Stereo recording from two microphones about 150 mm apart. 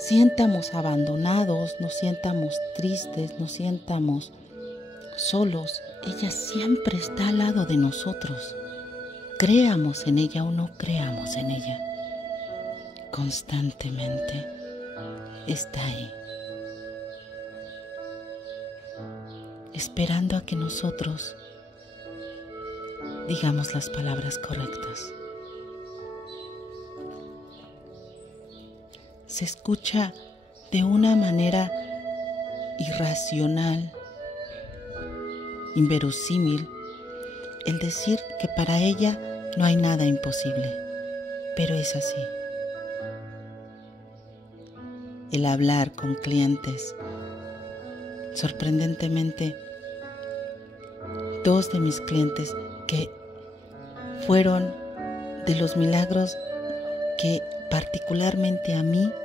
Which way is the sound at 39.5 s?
55° left (ahead or behind).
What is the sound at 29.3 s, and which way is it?
Speech, 50° left (ahead or behind).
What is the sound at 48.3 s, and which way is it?
Speech, 50° left (ahead or behind).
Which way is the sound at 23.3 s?
50° left (ahead or behind).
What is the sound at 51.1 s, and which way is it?
Speech, 50° left (ahead or behind).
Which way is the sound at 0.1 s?
45° left (ahead or behind).